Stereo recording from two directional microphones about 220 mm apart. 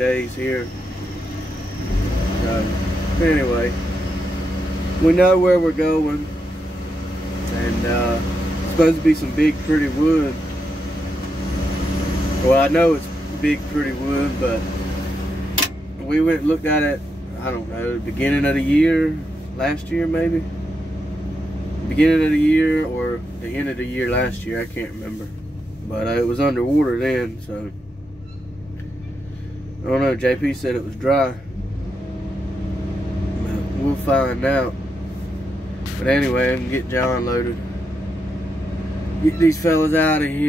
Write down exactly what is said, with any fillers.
days here. So anyway, we know where we're going, and uh, it's supposed to be some big pretty wood. Well, I know it's big pretty wood, but we went and looked at it, I don't know, the beginning of the year, last year maybe? Beginning of the year or the end of the year last year, I can't remember. But uh, it was underwater then, so I don't know, J P said it was dry. But we'll find out. But anyway, I can get John loaded. Get these fellas out of here.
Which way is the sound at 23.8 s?
55° left (ahead or behind).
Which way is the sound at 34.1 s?
5° left (ahead or behind).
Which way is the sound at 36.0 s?
5° left (ahead or behind).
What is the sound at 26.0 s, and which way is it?
Speech, centre (ahead or behind).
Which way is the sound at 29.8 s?
Centre (ahead or behind).